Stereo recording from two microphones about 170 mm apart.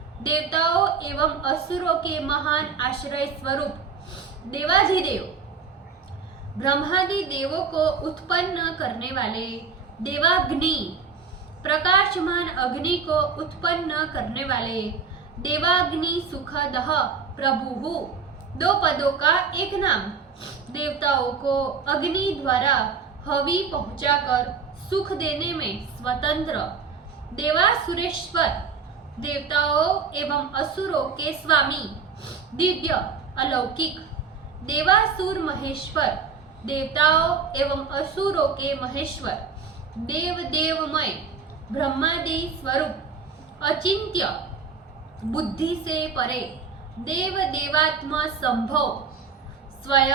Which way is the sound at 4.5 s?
30° left (ahead or behind).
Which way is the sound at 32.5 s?
30° left (ahead or behind).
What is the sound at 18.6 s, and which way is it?
Speech, 30° left (ahead or behind).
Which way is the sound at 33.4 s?
30° left (ahead or behind).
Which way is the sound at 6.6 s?
30° left (ahead or behind).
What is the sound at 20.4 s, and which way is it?
A woman's voice, 30° left (ahead or behind).